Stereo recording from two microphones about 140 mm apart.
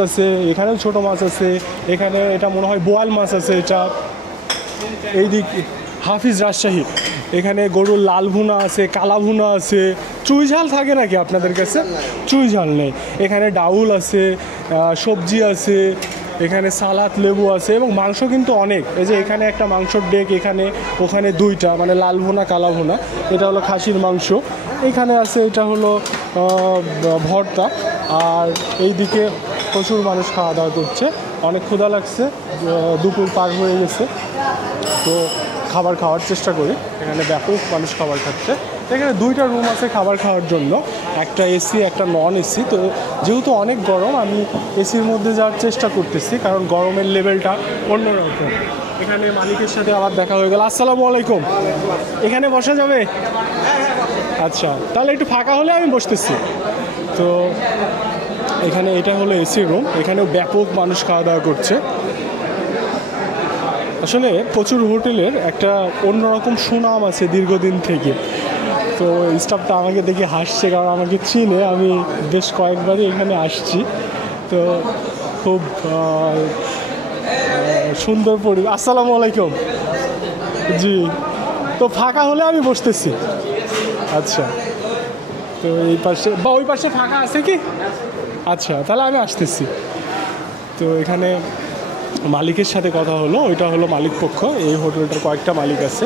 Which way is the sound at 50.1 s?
45° right (ahead or behind).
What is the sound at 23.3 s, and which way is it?
Speech, 30° right (ahead or behind).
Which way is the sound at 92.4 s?
50° right (ahead or behind).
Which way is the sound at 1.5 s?
55° right (ahead or behind).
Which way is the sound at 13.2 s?
70° right (ahead or behind).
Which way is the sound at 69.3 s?
50° right (ahead or behind).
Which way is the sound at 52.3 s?
70° right (ahead or behind).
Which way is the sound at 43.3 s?
35° right (ahead or behind).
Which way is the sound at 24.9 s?
30° right (ahead or behind).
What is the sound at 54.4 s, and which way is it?
Speech, 45° right (ahead or behind).